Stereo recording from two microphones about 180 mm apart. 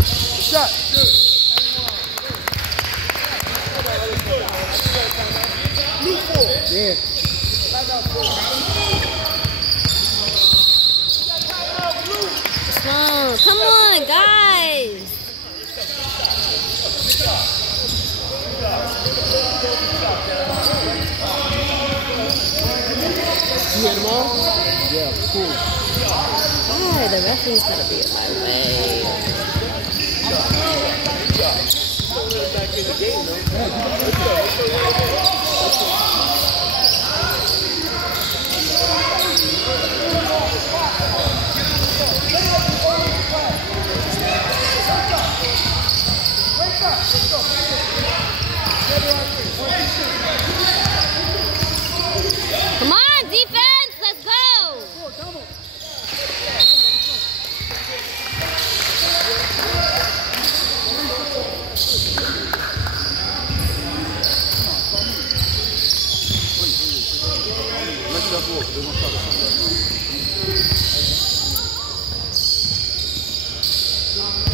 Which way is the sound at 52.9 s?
45° right (ahead or behind).